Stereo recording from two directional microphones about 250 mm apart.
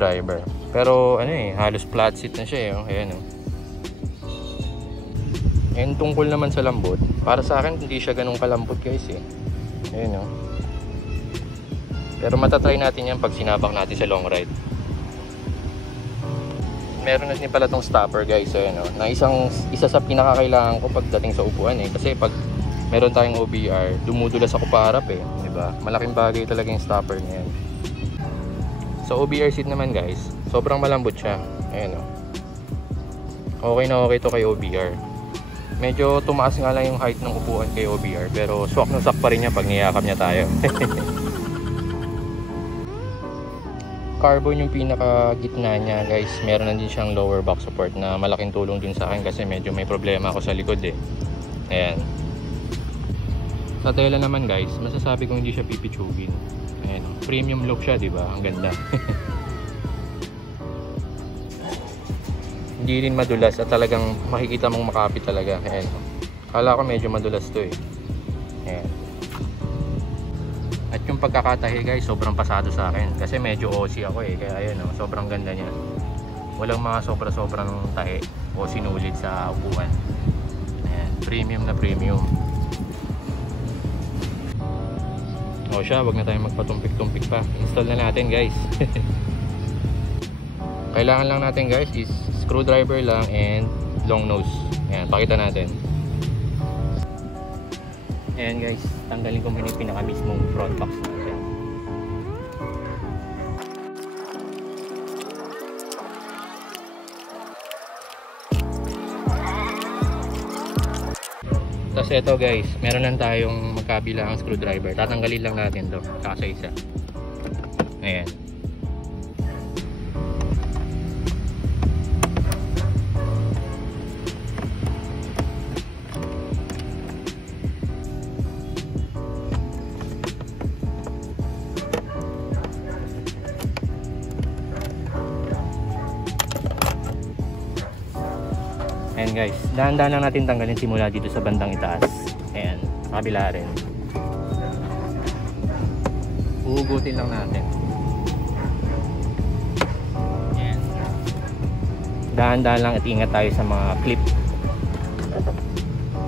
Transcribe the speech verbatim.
driver. Pero ano eh, halos flat seat na siya eh. Oh. Ayan oh. And tungkol naman sa lambot, para sa akin hindi siya ganun kalambot guys eh. Ayan oh. Pero matatry natin yan pag sinabak natin sa long ride. Meron na din pala tong stopper guys. Ayan oh. Na isang, isa sa pinakakailangan ko pagdating sa upuan eh. Kasi pag meron tayong O B R, dumudulas ako paharap eh. Diba? Malaking bagay talaga yung stopper niyan. Sa O B R seat naman guys, sobrang malambot siya. Ayan o. Okay na okay to kay O B R. Medyo tumaas nga lang yung height ng upuan kay O B R, pero swak na swak pa rin niya pag niyakap niya tayo. Carbon yung pinaka gitna niya guys. Meron na din siyang lower back support na malaking tulong din sa akin kasi medyo may problema ako sa likod eh. Ayan. Sa tela naman guys, masasabi kong hindi siya pipitsugin. Ayan, premium look siya, diba? Ang ganda. Hindi rin madulas at talagang makikita mong makapit talaga. Ayan. Kala ko medyo madulas to eh. Ayan. At yung pagkakatahi guys, sobrang pasado sa akin. Kasi medyo O C ako eh. Kaya ayan, oh, sobrang ganda niya. Walang mga sobra-sobrang tahi o sinulid sa upuan. Ayan. Premium na premium. O siya, wag na tayong magpatumpik-tumpik pa. Install na natin guys. Kailangan lang natin guys is screwdriver lang and long nose. Ayan, pakita natin. Ayan guys, tanggalin ko muna yung pinaka mismong front box natin. Tapos ito guys, meron lang tayong magkabilang screwdriver. Tatanggalin lang natin to, kasa isa. Ayan. Ayan guys, dahan-dahan lang natin tanggalin simula dito sa bandang itaas. Ayan, kabila rin. Hugutin lang natin. Ayan. Dahan-dahan lang at ingat tayo sa mga clip.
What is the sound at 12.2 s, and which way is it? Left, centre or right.
Speech, centre.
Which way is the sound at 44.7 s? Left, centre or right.
Centre.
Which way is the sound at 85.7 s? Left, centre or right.
Centre.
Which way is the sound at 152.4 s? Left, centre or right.
Centre.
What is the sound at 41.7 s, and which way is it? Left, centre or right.
Music, centre.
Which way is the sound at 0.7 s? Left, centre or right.
Centre.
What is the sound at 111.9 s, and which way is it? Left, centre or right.
Speech, centre.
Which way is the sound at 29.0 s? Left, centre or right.
Centre.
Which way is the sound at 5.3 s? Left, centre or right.
Centre.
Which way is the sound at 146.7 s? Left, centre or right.
Centre.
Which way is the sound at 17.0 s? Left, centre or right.
Centre.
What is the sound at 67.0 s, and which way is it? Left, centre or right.
Speech, centre.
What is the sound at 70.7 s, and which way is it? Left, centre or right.
Speech, centre.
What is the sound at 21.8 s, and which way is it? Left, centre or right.
Speech, centre.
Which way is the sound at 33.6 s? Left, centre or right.
Centre.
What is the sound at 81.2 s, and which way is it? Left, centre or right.
Speech, centre.